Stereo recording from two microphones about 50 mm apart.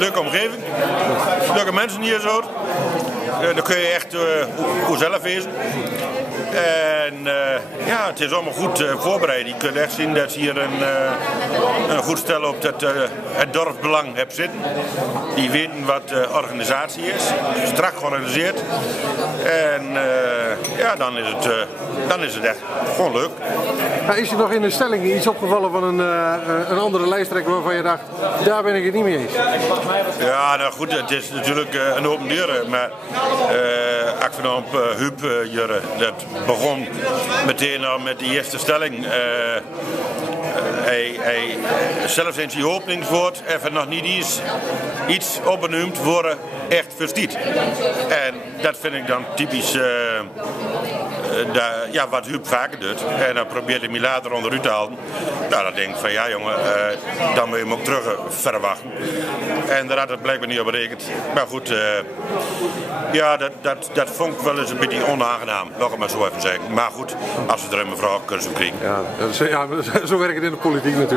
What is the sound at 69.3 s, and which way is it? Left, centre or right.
A man's voice, centre.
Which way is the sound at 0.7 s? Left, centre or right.
Centre.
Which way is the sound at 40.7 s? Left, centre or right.
Centre.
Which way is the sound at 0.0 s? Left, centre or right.
Centre.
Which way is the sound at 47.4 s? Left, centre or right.
Centre.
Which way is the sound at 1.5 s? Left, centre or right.
Centre.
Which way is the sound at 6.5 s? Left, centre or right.
Centre.